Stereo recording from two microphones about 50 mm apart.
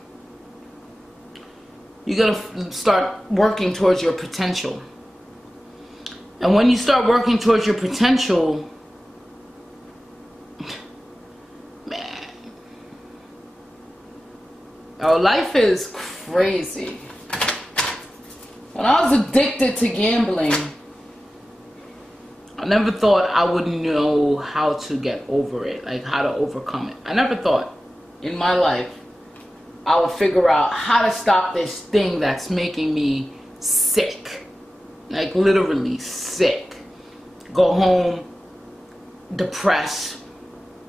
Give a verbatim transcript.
You gotta start working towards your potential. And when you start working towards your potential, man, oh, life is crazy. When I was addicted to gambling, I never thought I would know how to get over it, like how to overcome it. I never thought in my life I would figure out how to stop this thing that's making me sick. Like literally sick. Go home depressed,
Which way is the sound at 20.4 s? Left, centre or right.
Centre.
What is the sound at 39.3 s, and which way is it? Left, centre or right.
Speech, centre.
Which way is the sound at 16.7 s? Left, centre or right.
Centre.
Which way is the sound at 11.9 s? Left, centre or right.
Centre.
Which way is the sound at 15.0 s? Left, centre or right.
Centre.